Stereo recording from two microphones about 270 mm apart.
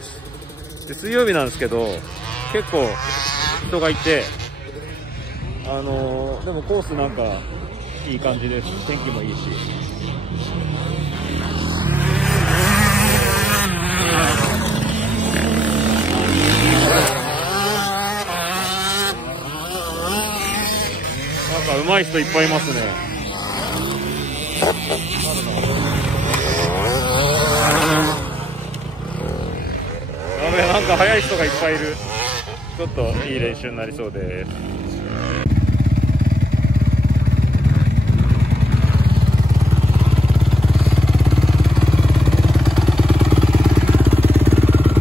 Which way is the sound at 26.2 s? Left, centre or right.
Right.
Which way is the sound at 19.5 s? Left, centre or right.
Centre.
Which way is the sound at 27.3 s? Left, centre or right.
Centre.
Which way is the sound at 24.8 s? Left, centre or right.
Right.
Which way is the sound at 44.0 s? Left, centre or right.
Right.